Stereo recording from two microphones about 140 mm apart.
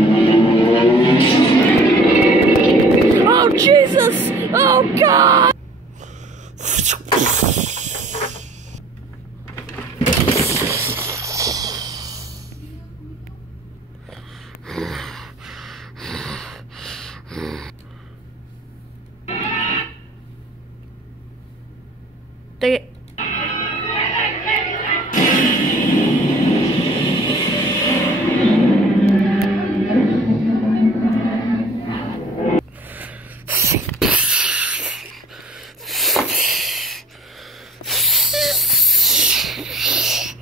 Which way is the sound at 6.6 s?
60° right (ahead or behind).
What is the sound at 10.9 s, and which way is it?
Music, 20° right (ahead or behind).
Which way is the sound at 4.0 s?
15° right (ahead or behind).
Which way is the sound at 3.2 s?
30° right (ahead or behind).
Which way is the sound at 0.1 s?
40° left (ahead or behind).